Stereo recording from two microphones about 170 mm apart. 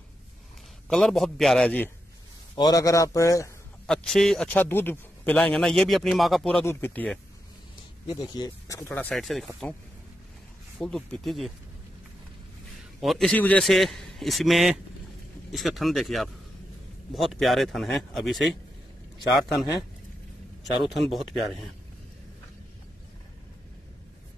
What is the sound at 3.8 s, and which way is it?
Speech, 5° left (ahead or behind).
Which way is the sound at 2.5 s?
25° left (ahead or behind).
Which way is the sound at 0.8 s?
5° left (ahead or behind).